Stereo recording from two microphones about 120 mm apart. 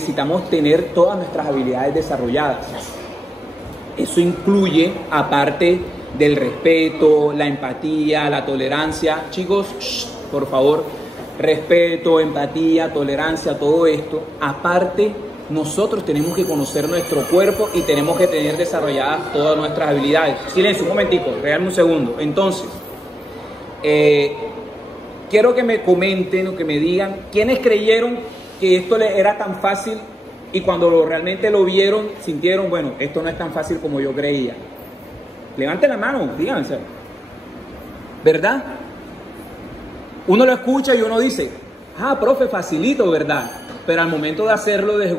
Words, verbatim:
Necesitamos tener todas nuestras habilidades desarrolladas. Eso incluye, aparte del respeto, la empatía, la tolerancia. Chicos, shh, por favor, respeto, empatía, tolerancia, todo esto. Aparte, nosotros tenemos que conocer nuestro cuerpo y tenemos que tener desarrolladas todas nuestras habilidades. Silencio, un momentico, regálame un segundo. Entonces, eh, quiero que me comenten o que me digan quiénes creyeron que esto era tan fácil y cuando lo, realmente lo vieron, sintieron, bueno, esto no es tan fácil como yo creía. Levanten la mano, díganse. ¿Verdad? Uno lo escucha y uno dice, ah, profe, facilito, ¿verdad? Pero al momento de hacerlo, de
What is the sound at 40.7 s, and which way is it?
A man's voice, 30° left (ahead or behind).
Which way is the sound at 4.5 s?
5° left (ahead or behind).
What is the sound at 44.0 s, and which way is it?
A man's voice, 55° left (ahead or behind).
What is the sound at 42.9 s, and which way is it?
A man's voice, centre (ahead or behind).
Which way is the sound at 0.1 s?
5° left (ahead or behind).